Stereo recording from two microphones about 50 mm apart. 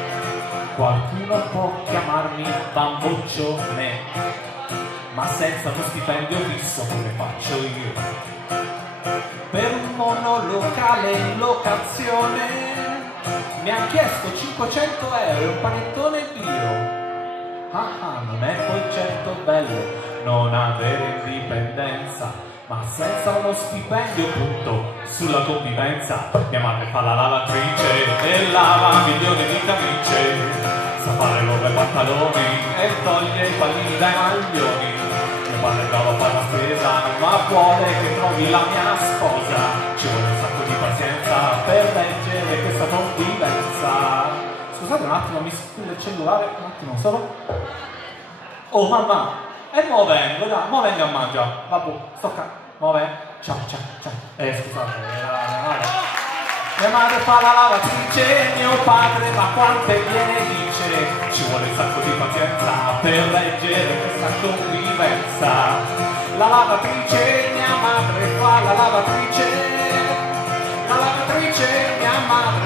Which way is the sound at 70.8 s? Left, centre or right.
Left.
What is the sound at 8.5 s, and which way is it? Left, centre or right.
Speech, left.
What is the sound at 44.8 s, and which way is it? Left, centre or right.
A man's voice, left.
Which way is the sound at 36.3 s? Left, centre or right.
Left.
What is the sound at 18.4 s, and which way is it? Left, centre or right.
Music, left.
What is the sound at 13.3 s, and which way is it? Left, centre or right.
Music, left.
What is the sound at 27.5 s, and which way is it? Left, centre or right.
Music, left.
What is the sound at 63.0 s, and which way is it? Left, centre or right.
Music, left.